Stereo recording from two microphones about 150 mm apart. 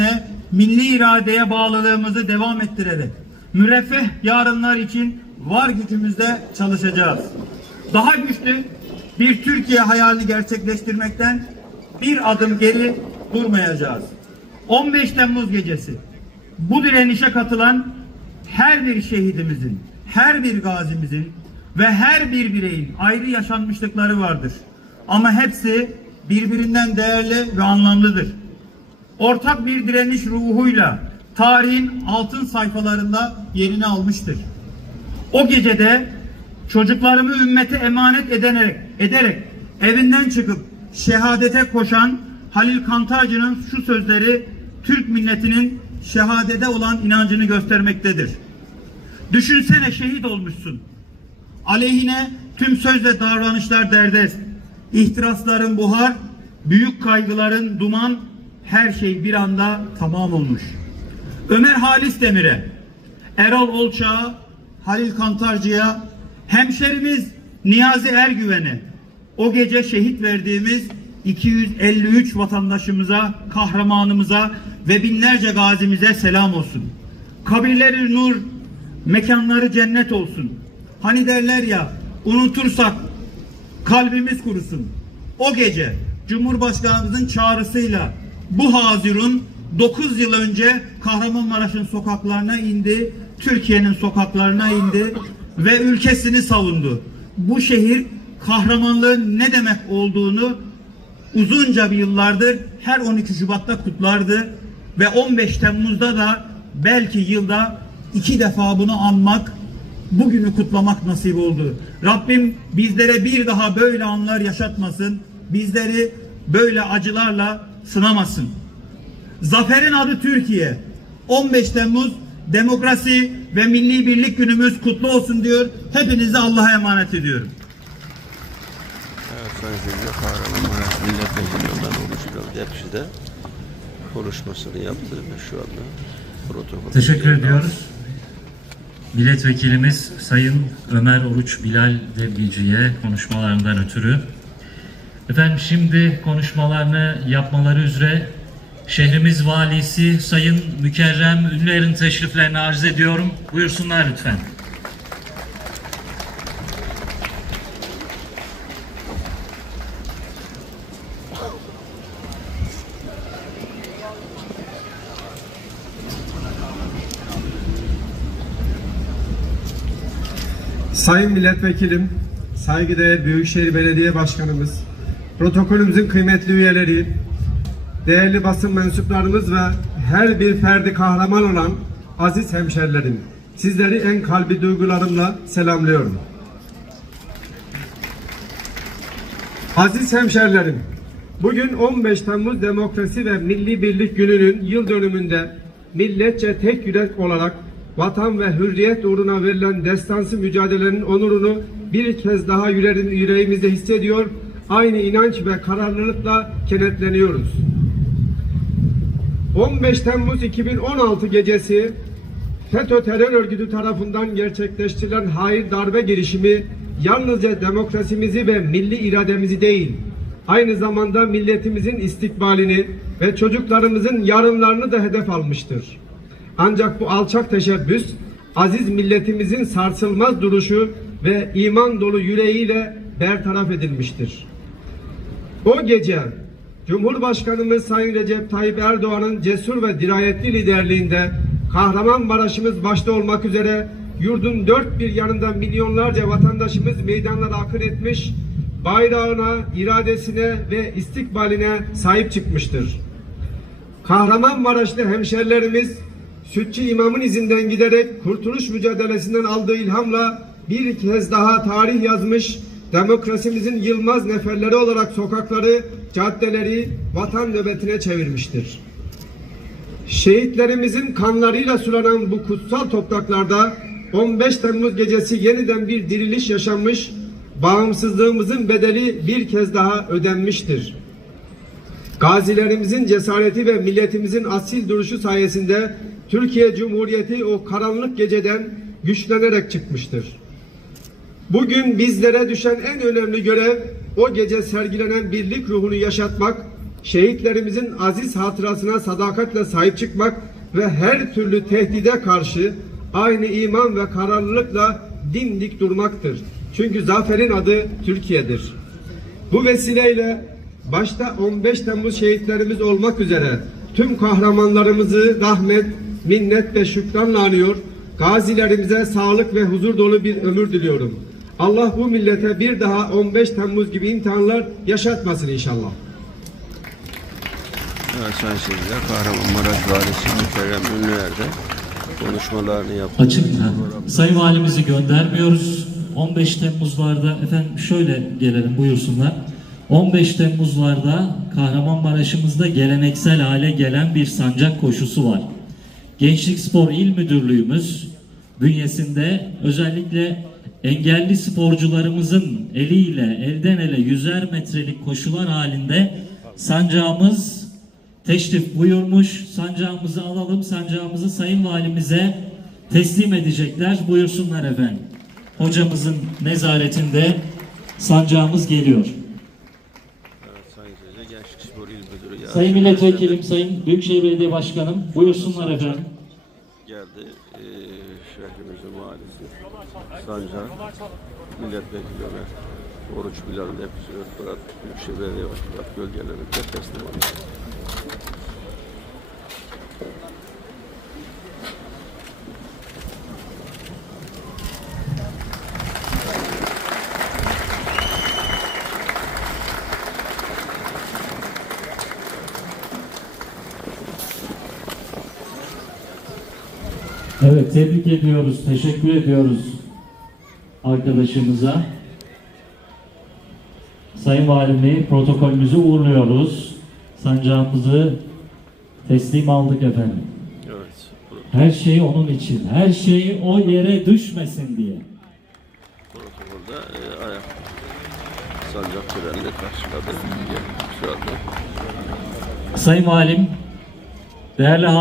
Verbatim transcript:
milli iradeye bağlılığımızı devam ettirerek müreffeh yarınlar için var gücümüzle çalışacağız. Daha güçlü bir Türkiye hayalini gerçekleştirmekten bir adım geri durmayacağız. on beş Temmuz gecesi bu direnişe katılan her bir şehidimizin, her bir gazimizin ve her bir bireyin ayrı yaşanmışlıkları vardır. Ama hepsi birbirinden değerli ve anlamlıdır. Ortak bir direniş ruhuyla tarihin altın sayfalarında yerini almıştır. O gecede çocuklarımı ümmete emanet ederek, ederek evinden çıkıp şehadete koşan Halil Kantarcı'nın şu sözleri Türk milletinin şehadete olan inancını göstermektedir. Düşünsene, şehit olmuşsun. Aleyhine tüm söz ve davranışlar derdest. İhtirasların buhar, büyük kaygıların duman, her şey bir anda tamam olmuş. Ömer Halis Demir'e, Erol Olçak'a, Halil Kantarcı'ya, hemşerimiz Niyazi Ergüven'e, o gece şehit verdiğimiz iki yüz elli üç vatandaşımıza, kahramanımıza ve binlerce gazimize selam olsun. Kabirleri nur, mekanları cennet olsun. Hani derler ya, unutursak kalbimiz kurusun. O gece Cumhurbaşkanımızın çağrısıyla bu Hazirun dokuz yıl önce Kahramanmaraş'ın sokaklarına indi, Türkiye'nin sokaklarına indi ve ülkesini savundu. Bu şehir kahramanlığın ne demek olduğunu uzunca bir yıllardır her on iki Şubat'ta kutlardı ve on beş Temmuz'da da belki yılda iki defa bunu anmak, bugünü kutlamak nasip oldu. Rabbim bizlere bir daha böyle anlar yaşatmasın, bizleri böyle acılarla sınamasın. Zaferin adı Türkiye. on beş Temmuz Demokrasi ve Milli Birlik Günümüz kutlu olsun diyor. Hepinizi Allah'a emanet ediyorum. Evet, Sayın Seyirciler, Kahramanmaraş Milletvekilinden oluşan hepsi de konuşmasını yaptı ve şu anda protokol. Teşekkür ediyoruz. Milletvekilimiz Sayın Ömer Oruç Bilal Demirci'ye konuşmalarından ötürü. Efendim, şimdi konuşmalarını yapmaları üzere şehrimiz valisi Sayın Mükerrem Ünlüer'in teşriflerini arz ediyorum. Buyursunlar lütfen. Sayın Milletvekilim, saygıdeğer Büyükşehir Belediye Başkanımız, protokolümüzün kıymetli üyeleri, değerli basın mensuplarımız ve her bir ferdi kahraman olan aziz hemşerilerim, sizleri en kalbi duygularımla selamlıyorum. Aziz hemşerilerim, bugün on beş Temmuz Demokrasi ve Milli Birlik Günü'nün yıl dönümünde milletçe tek yürek olarak vatan ve hürriyet uğruna verilen destansı mücadelenin onurunu bir kez daha yüreğimizde hissediyor, aynı inanç ve kararlılıkla kenetleniyoruz. on beş Temmuz iki bin on altı gecesi FETÖ terör örgütü tarafından gerçekleştirilen hain darbe girişimi yalnızca demokrasimizi ve milli irademizi değil, aynı zamanda milletimizin istikbalini ve çocuklarımızın yarınlarını da hedef almıştır. Ancak bu alçak teşebbüs, aziz milletimizin sarsılmaz duruşu ve iman dolu yüreğiyle bertaraf edilmiştir. O gece Cumhurbaşkanımız Sayın Recep Tayyip Erdoğan'ın cesur ve dirayetli liderliğinde Kahramanmaraş'ımız başta olmak üzere yurdun dört bir yanında milyonlarca vatandaşımız meydanlara akın etmiş, bayrağına, iradesine ve istikbaline sahip çıkmıştır. Kahramanmaraşlı hemşerilerimiz Sütçü İmam'ın izinden giderek kurtuluş mücadelesinden aldığı ilhamla bir kez daha tarih yazmış, demokrasimizin yılmaz neferleri olarak sokakları, caddeleri vatan nöbetine çevirmiştir. Şehitlerimizin kanlarıyla sulanan bu kutsal topraklarda on beş Temmuz gecesi yeniden bir diriliş yaşanmış, bağımsızlığımızın bedeli bir kez daha ödenmiştir. Gazilerimizin cesareti ve milletimizin asil duruşu sayesinde Türkiye Cumhuriyeti o karanlık geceden güçlenerek çıkmıştır. Bugün bizlere düşen en önemli görev o gece sergilenen birlik ruhunu yaşatmak, şehitlerimizin aziz hatırasına sadakatle sahip çıkmak ve her türlü tehdide karşı aynı iman ve kararlılıkla dimdik durmaktır. Çünkü zaferin adı Türkiye'dir. Bu vesileyle başta on beş Temmuz şehitlerimiz olmak üzere tüm kahramanlarımızı rahmet, minnet ve şükranla anıyor, gazilerimize sağlık ve huzur dolu bir ömür diliyorum. Allah bu millete bir daha on beş Temmuz gibi imtihanlar yaşatmasın inşallah. Evet, sayın seyirciler, Kahramanmaraş Valisi Mükerrem Ünlüer'de konuşmalarını yaptı. Açık mı? Sayın Valimizi göndermiyoruz. on beş Temmuzlarda efendim şöyle gelelim, buyursunlar. on beş Temmuzlarda Kahramanmaraş'ımızda geleneksel hale gelen bir sancak koşusu var. Gençlik Spor İl Müdürlüğümüz bünyesinde özellikle engelli sporcularımızın eliyle elden ele yüzer metrelik koşular halinde sancağımız teşrif buyurmuş. Sancağımızı alalım, sancağımızı Sayın Valimize teslim edecekler. Buyursunlar efendim. Hocamızın nezaretinde sancağımız geliyor. Sayın Milletvekilim, Sayın Büyükşehir Belediye Başkanım, buyursunlar efendim. Geldi e, şehrimizin valisi Sancak, milletvekili Ömer Oruç Bilal'ın hepsi Fırat Büyükşehir Belediye Başkanı gölgelerinde teslim alıyor. Evet, tebrik ediyoruz, teşekkür ediyoruz arkadaşımıza. Sayın Valimi, protokolümüzü uğurluyoruz. Sancağımızı teslim aldık efendim. Evet. Her şey onun için, her şey o yere düşmesin diye. Protokolda e, ayak sancak törenle karşıladı. Sayın Valim, değerli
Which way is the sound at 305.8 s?
15° left (ahead or behind).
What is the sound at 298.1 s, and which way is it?
A man's voice, 15° left (ahead or behind).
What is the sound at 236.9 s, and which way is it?
A man's voice, 15° left (ahead or behind).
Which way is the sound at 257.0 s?
10° left (ahead or behind).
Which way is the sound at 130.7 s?
Centre (ahead or behind).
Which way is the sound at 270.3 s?
15° left (ahead or behind).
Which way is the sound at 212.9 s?
35° left (ahead or behind).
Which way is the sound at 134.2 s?
Centre (ahead or behind).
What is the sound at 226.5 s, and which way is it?
A man's voice, 40° left (ahead or behind).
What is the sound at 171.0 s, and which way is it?
A man's voice, 20° left (ahead or behind).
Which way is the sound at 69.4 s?
25° left (ahead or behind).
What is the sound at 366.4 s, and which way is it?
A man's voice, 25° left (ahead or behind).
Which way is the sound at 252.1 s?
15° left (ahead or behind).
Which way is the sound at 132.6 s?
Centre (ahead or behind).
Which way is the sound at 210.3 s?
40° left (ahead or behind).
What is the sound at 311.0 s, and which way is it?
A man's voice, 15° left (ahead or behind).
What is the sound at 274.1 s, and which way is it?
A man's voice, 15° left (ahead or behind).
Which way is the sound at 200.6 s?
15° left (ahead or behind).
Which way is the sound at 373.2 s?
45° left (ahead or behind).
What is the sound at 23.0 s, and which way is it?
A man's voice, 30° left (ahead or behind).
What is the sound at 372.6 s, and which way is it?
A man's voice, 25° left (ahead or behind).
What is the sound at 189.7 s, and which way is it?
A man's voice, 10° left (ahead or behind).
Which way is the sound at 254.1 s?
15° left (ahead or behind).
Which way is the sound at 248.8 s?
40° left (ahead or behind).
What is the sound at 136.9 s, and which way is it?
A man's voice, 25° left (ahead or behind).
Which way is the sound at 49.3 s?
25° left (ahead or behind).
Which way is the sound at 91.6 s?
30° left (ahead or behind).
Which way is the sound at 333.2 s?
20° left (ahead or behind).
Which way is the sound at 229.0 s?
40° left (ahead or behind).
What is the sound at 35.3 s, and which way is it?
A man's voice, 30° left (ahead or behind).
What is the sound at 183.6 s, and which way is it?
A man's voice, 15° left (ahead or behind).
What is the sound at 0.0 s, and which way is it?
A man's voice, 35° left (ahead or behind).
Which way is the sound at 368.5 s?
90° left.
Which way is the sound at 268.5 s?
55° left (ahead or behind).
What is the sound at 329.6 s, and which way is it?
A man's voice, 5° right (ahead or behind).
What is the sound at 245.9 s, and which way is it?
Speech, 40° left (ahead or behind).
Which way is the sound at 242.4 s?
40° left (ahead or behind).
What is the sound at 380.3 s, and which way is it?
Speech, 10° right (ahead or behind).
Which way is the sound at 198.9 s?
15° left (ahead or behind).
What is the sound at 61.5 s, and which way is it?
A man's voice, 30° left (ahead or behind).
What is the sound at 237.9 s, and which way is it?
A man's voice, 40° left (ahead or behind).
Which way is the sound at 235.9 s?
40° left (ahead or behind).